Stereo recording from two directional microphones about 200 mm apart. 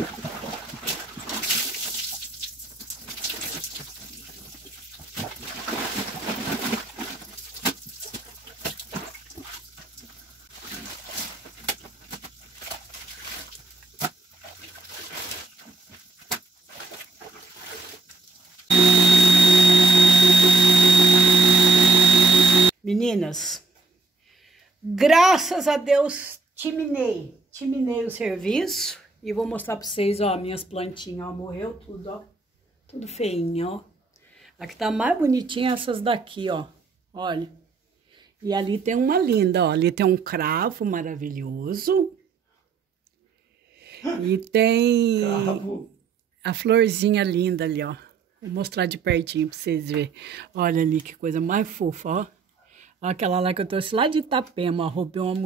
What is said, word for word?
Meninas, graças a Deus, terminei, terminei o serviço e vou mostrar pra vocês, ó, minhas plantinhas, ó, morreu tudo, ó, tudo feinho, ó. A que tá mais bonitinha é essas daqui, ó, olha. E ali tem uma linda, ó, ali tem um cravo maravilhoso. E tem cravo. A florzinha linda ali, ó. Vou mostrar de pertinho pra vocês verem. Olha ali que coisa mais fofa, ó. Aquela lá que eu trouxe lá de Itapema, roubei uma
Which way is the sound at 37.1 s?
20° right (ahead or behind).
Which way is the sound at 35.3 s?
25° right (ahead or behind).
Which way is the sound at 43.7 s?
55° right (ahead or behind).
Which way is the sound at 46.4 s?
55° right (ahead or behind).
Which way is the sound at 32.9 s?
35° left (ahead or behind).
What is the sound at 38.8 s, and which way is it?
Speech, 45° right (ahead or behind).